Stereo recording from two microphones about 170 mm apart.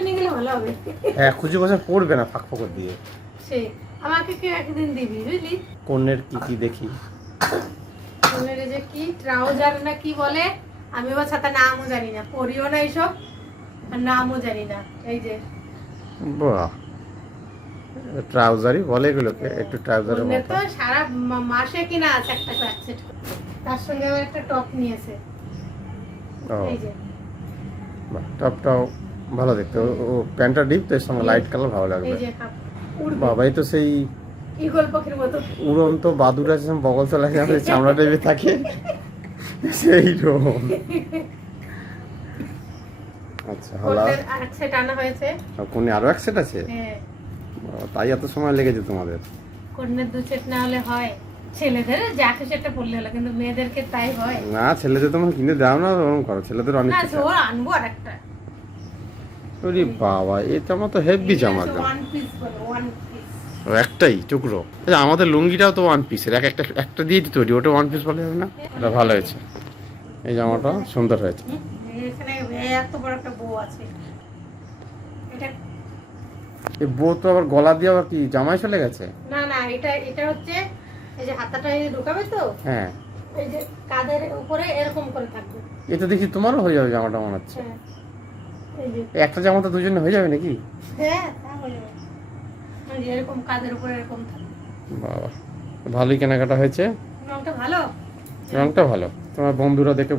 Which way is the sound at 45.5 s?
15° right (ahead or behind).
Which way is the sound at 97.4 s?
5° right (ahead or behind).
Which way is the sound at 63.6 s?
Centre (ahead or behind).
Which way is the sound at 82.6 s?
20° right (ahead or behind).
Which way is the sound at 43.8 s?
15° right (ahead or behind).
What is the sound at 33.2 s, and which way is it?
Speech, 20° right (ahead or behind).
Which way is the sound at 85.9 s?
20° right (ahead or behind).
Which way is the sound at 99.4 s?
15° right (ahead or behind).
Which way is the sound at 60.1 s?
10° right (ahead or behind).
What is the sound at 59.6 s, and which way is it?
Speech, 10° right (ahead or behind).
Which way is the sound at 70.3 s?
Centre (ahead or behind).